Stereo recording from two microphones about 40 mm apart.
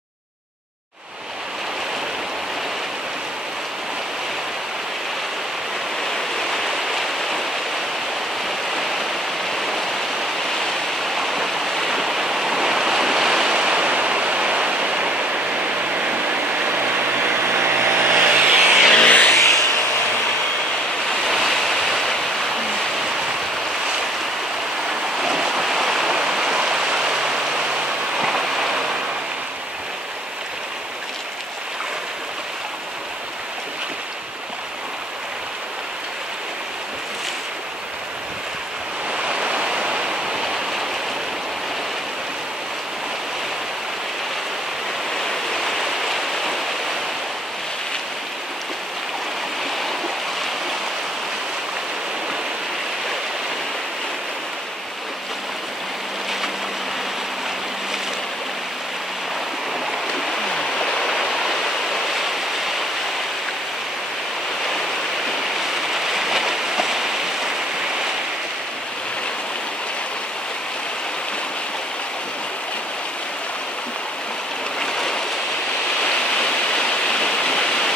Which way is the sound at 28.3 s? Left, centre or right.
Centre.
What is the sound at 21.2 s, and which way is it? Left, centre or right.
Waves, centre.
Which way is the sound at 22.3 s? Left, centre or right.
Centre.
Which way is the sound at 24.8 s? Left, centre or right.
Centre.